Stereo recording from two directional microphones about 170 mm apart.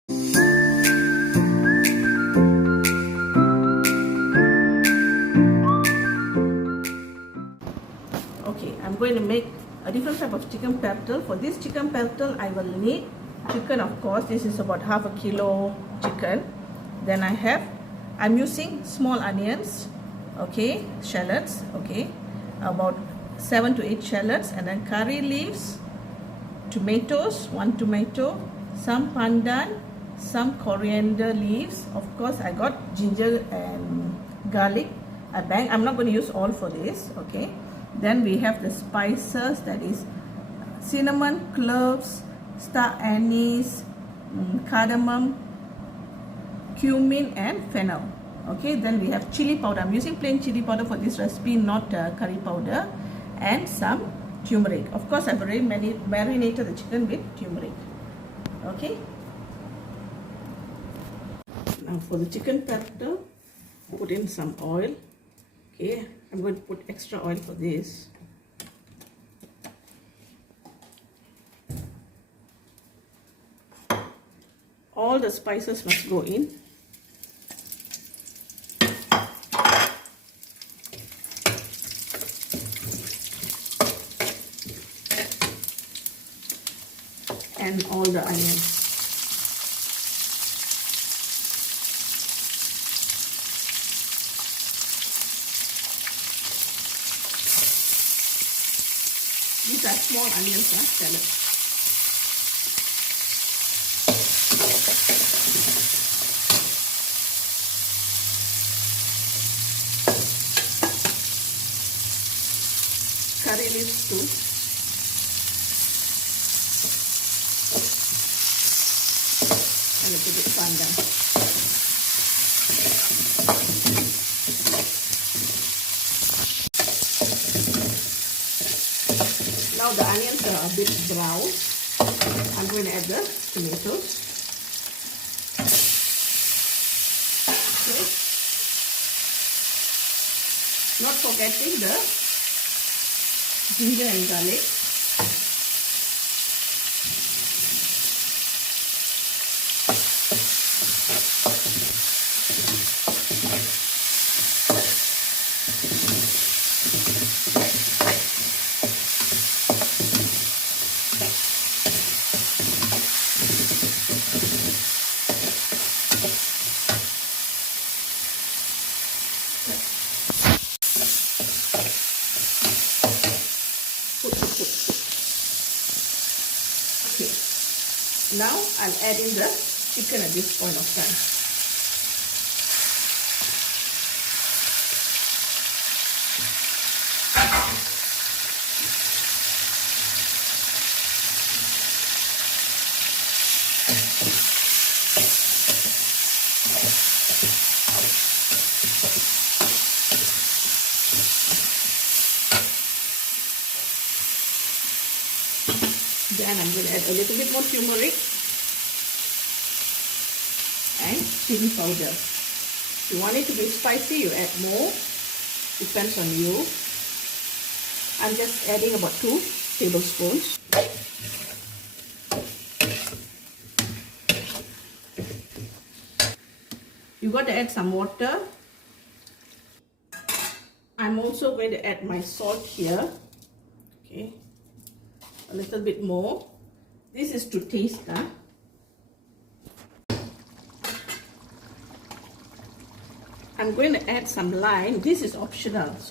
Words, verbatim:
Okay, I'm going to make a different type of chicken peltel. For this chicken peltel, I will need chicken, of course. This is about half a kilo chicken. Then I have, I'm using small onions, okay, shallots, okay, about seven to eight shallots, and then curry leaves, tomatoes, one tomato, some pandan, some coriander leaves. Of course, I got ginger and garlic. I bang. I'm not going to use all for this, okay. Then we have the spices, that is cinnamon, cloves, star anise, um, cardamom, cumin, and fennel. Okay, then we have chili powder. I'm using plain chili powder for this recipe, not uh, curry powder, and some turmeric. Of course, I've already marinated the chicken with turmeric. Okay. Now for the chicken peltel, put in some oil. Okay, I'm going to put extra oil for this. All the spices must go in. And all the onions. These are small onions, huh? Salad. Curry leaves too. A little bit pandan. Now the onions are a bit brown. I'm going to add the tomatoes. Okay. Not forgetting the ginger and garlic. Now I'm adding the chicken at this point of time. Then I'm going to add a little bit more turmeric and chili powder. If you want it to be spicy, you add more. Depends on you. I'm just adding about two tablespoons. You got to add some water. I'm also going to add my salt here. Okay. A little bit more. This is to taste. Huh? I'm going to add some lime. This is optional. So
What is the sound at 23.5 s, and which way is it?
A woman's voice, centre (ahead or behind).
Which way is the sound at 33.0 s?
20° left (ahead or behind).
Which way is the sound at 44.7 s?
10° left (ahead or behind).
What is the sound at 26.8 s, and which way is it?
A woman's voice, 5° right (ahead or behind).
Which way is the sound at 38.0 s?
5° left (ahead or behind).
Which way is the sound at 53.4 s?
15° right (ahead or behind).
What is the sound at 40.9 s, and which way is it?
Speech, 15° left (ahead or behind).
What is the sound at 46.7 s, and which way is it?
A woman's voice, 10° left (ahead or behind).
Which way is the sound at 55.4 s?
5° left (ahead or behind).